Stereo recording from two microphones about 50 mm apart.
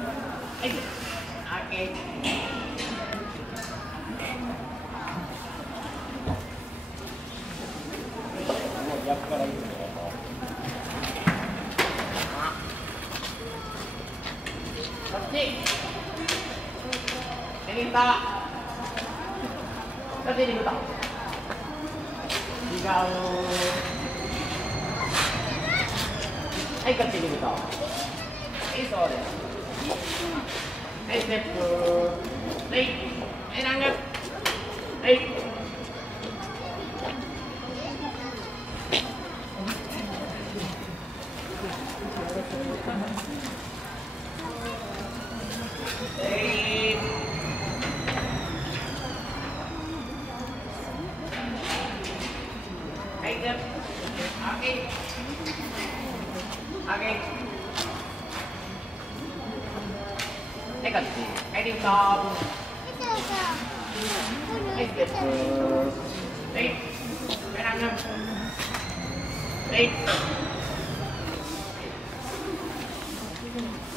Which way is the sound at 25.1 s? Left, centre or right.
Centre.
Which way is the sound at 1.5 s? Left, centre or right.
Centre.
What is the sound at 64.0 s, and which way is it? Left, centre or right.
Speech, centre.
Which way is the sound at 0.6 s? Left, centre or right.
Centre.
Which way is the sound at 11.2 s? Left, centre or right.
Centre.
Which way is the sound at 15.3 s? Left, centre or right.
Centre.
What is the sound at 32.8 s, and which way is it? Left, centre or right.
Speech, centre.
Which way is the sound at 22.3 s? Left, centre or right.
Centre.